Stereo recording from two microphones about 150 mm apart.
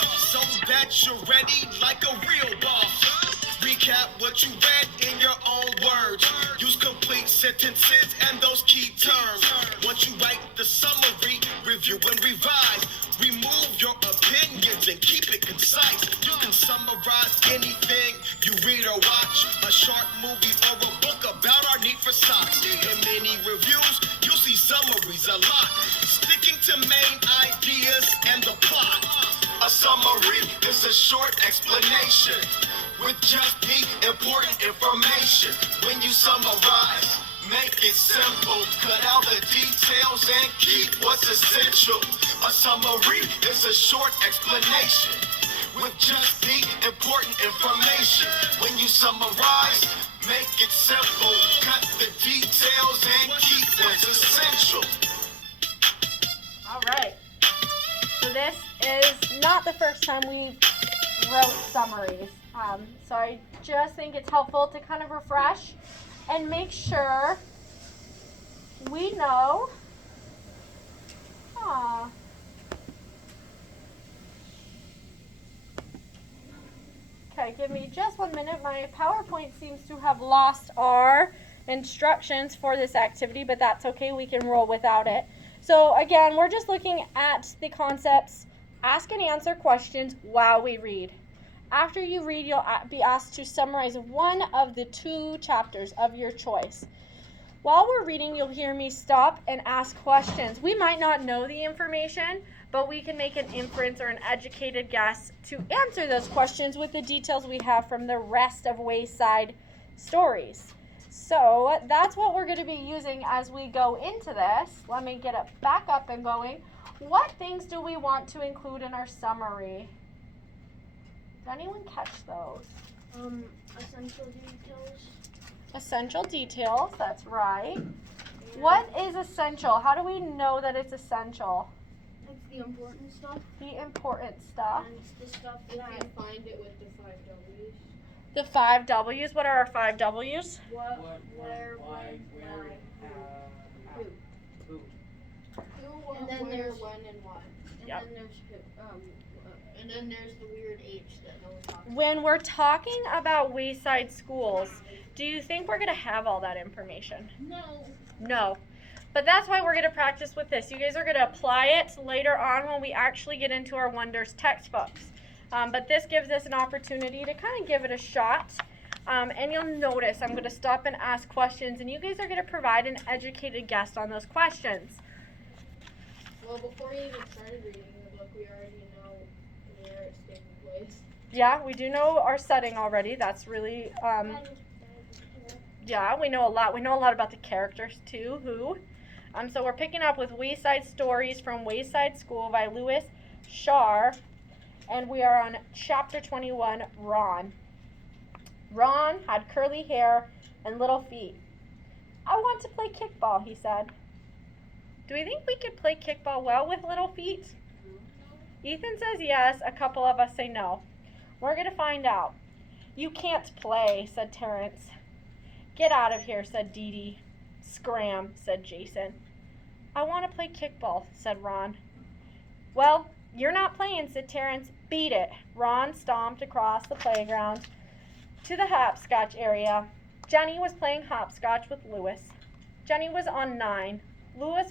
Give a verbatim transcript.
so that you're ready like a real boss. Recap what you read in your own words. Use complete sentences and those key terms. Once you write the summary, review and revise. Remove your opinions and keep it concise. You can summarize anything you read or watch. A short movie or a book about our need for socks. In many reviews, you'll see summaries a lot. Sticking to main ideas and the plot. A summary is a short explanation with just the important information. When you summarize, make it simple. Cut out the details and keep what's essential. A summary is a short explanation with just the important information. When you summarize, make it simple. Cut the details and keep what's essential. All right. So this is not the first time we've wrote summaries. Um, so I just think it's helpful to kind of refresh and make sure we know. Aw. Okay, give me just one minute. My PowerPoint seems to have lost our instructions for this activity, but that's okay. We can roll without it. So again, we're just looking at the concepts, ask and answer questions while we read. After you read, you'll be asked to summarize one of the two chapters of your choice. While we're reading, you'll hear me stop and ask questions. We might not know the information, but we can make an inference or an educated guess to answer those questions with the details we have from the rest of Wayside Stories. So that's what we're going to be using as we go into this. Let me get it back up and going. What things do we want to include in our summary? Did anyone catch those? Um, essential details. Essential details, that's right. Yeah. What is essential? How do we know that it's essential? It's the important stuff. The important stuff. And it's the stuff you can find it with the five W's. The five W's? What are our five W's? What, what where, why, where, and how. Who. Who. Who, and then where, there's when, and why. And yep. then there's who. Um, And then there's the weird H that no one talks about. When we're talking about Wayside Schools, do you think we're going to have all that information? No. No. But that's why we're going to practice with this. You guys are going to apply it later on when we actually get into our Wonders textbooks. Um, but this gives us an opportunity to kind of give it a shot. Um, and you'll notice I'm going to stop and ask questions, and you guys are going to provide an educated guess on those questions. Well, before you even started reading the book, we already know where it's taking place. Yeah, we do know our setting already. That's really, um, yeah, we know a lot. We know a lot about the characters too, who. Um, so we're picking up with Wayside Stories from Wayside School by Lewis Schaar, and we are on chapter twenty-one, Ron. Ron had curly hair and little feet. I want to play kickball, he said. Do we think we could play kickball well with little feet? Ethan says yes. A couple of us say no. We're going to find out. You can't play, said Terrence. Get out of here, said Dee Dee. Scram, said Jason. I want to play kickball, said Ron. Well, you're not playing, said Terrence. Beat it. Ron stomped across the playground to the hopscotch area. Jenny was playing hopscotch with Lewis. Jenny was on nine. Lewis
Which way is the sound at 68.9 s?
20° left (ahead or behind).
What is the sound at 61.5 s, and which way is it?
Music, 10° right (ahead or behind).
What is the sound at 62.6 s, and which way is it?
A woman's voice, 15° left (ahead or behind).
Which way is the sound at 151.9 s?
25° left (ahead or behind).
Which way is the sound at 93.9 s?
25° left (ahead or behind).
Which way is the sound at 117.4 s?
15° left (ahead or behind).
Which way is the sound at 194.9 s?
20° left (ahead or behind).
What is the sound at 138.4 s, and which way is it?
A woman's voice, 30° left (ahead or behind).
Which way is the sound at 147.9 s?
10° left (ahead or behind).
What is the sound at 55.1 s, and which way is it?
Music, 10° right (ahead or behind).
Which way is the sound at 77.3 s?
20° left (ahead or behind).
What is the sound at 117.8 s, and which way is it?
A woman's voice, 25° left (ahead or behind).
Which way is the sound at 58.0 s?
10° right (ahead or behind).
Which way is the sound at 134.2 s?
20° left (ahead or behind).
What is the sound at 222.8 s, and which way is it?
A woman's voice, 10° left (ahead or behind).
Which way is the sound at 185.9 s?
10° left (ahead or behind).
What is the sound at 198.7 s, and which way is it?
A woman's voice, 15° left (ahead or behind).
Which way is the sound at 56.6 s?
10° right (ahead or behind).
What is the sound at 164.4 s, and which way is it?
A woman's voice, 10° left (ahead or behind).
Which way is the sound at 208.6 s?
10° left (ahead or behind).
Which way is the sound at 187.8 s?
10° left (ahead or behind).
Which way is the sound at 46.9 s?
10° right (ahead or behind).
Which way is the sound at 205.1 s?
10° left (ahead or behind).